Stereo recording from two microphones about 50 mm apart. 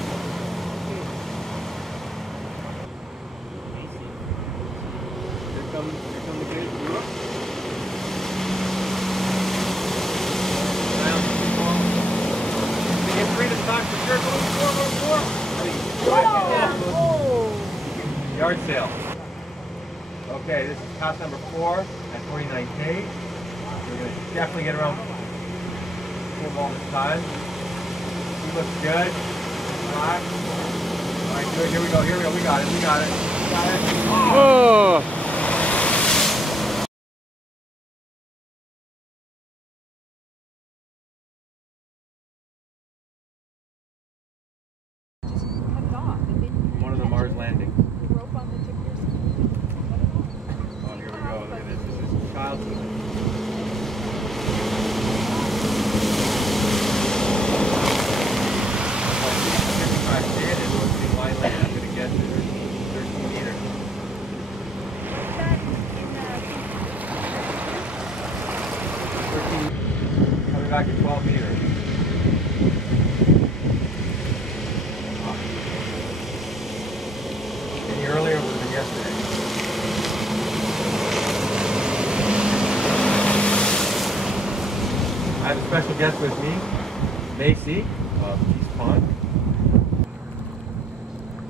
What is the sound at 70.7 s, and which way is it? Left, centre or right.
Speech, left.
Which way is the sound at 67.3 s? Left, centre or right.
Right.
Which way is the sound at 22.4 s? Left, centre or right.
Left.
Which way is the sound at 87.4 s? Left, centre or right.
Right.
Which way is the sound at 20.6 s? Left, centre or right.
Left.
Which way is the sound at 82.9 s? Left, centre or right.
Centre.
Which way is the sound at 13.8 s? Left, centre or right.
Centre.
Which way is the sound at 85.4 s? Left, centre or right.
Right.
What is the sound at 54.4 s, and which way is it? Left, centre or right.
Vehicle, centre.